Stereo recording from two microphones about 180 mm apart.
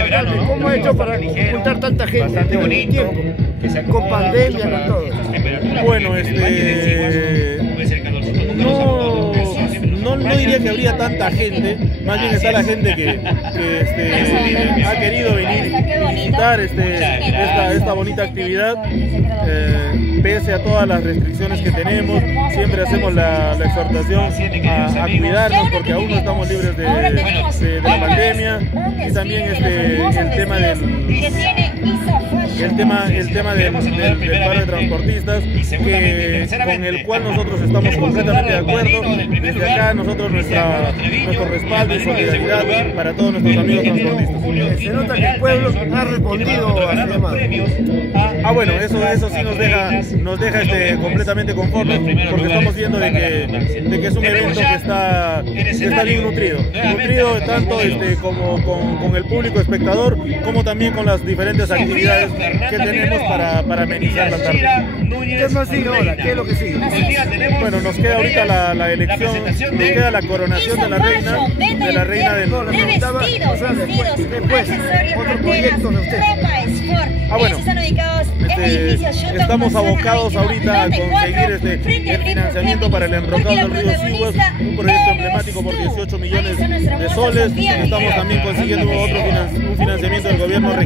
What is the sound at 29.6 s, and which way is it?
Speech, 30° right (ahead or behind).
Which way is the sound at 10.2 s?
40° right (ahead or behind).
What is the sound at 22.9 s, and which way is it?
Speech, 25° right (ahead or behind).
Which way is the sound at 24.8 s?
25° right (ahead or behind).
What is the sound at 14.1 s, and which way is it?
Speech, 40° right (ahead or behind).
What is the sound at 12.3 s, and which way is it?
Speech, 35° right (ahead or behind).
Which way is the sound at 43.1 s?
35° right (ahead or behind).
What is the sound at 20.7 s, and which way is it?
Speech, 30° right (ahead or behind).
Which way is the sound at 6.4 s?
35° right (ahead or behind).